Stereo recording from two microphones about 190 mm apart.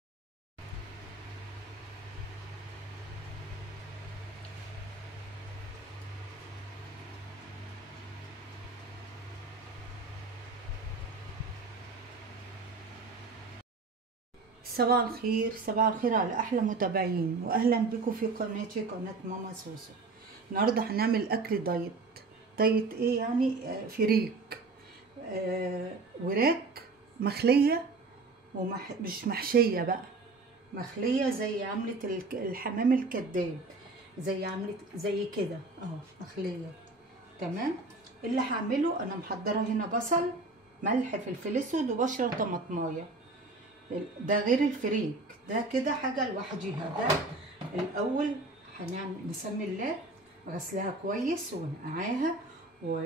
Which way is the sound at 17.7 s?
45° right (ahead or behind).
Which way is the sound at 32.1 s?
50° right (ahead or behind).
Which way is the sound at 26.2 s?
50° right (ahead or behind).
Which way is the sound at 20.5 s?
50° right (ahead or behind).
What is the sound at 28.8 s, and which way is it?
Speech, 50° right (ahead or behind).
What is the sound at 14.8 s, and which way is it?
Speech, 55° right (ahead or behind).